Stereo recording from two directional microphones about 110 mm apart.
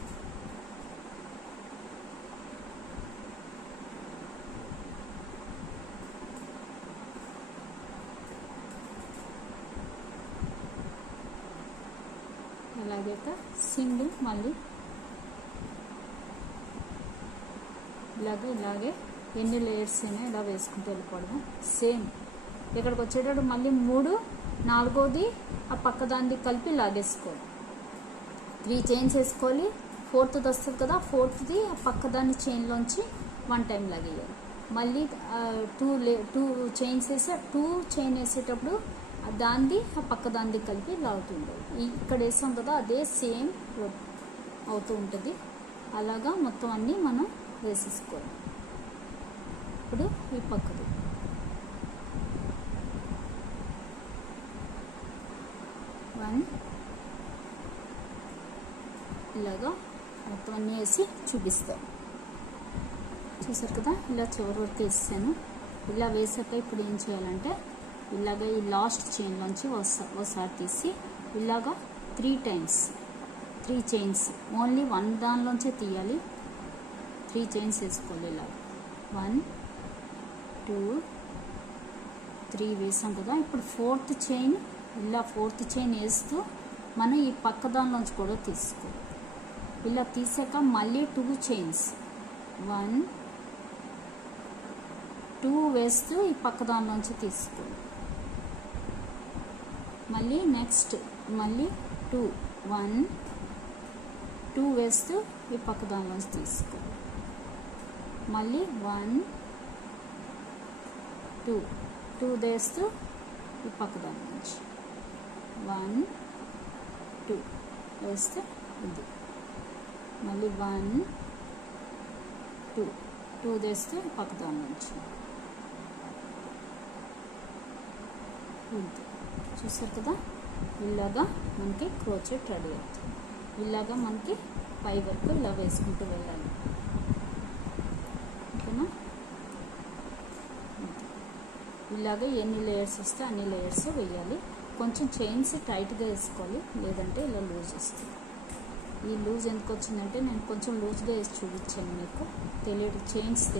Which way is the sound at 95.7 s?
35° left (ahead or behind).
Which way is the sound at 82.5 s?
30° left (ahead or behind).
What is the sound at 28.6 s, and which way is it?
A woman's voice, 35° left (ahead or behind).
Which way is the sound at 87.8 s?
35° left (ahead or behind).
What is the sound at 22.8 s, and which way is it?
A woman's voice, 35° left (ahead or behind).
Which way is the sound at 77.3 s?
25° left (ahead or behind).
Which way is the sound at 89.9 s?
35° left (ahead or behind).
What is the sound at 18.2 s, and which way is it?
Speech, 35° left (ahead or behind).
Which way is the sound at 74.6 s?
30° left (ahead or behind).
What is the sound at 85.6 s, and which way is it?
A woman's voice, 30° left (ahead or behind).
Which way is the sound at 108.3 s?
35° left (ahead or behind).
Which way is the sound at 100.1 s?
45° left (ahead or behind).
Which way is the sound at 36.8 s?
35° left (ahead or behind).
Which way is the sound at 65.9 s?
30° left (ahead or behind).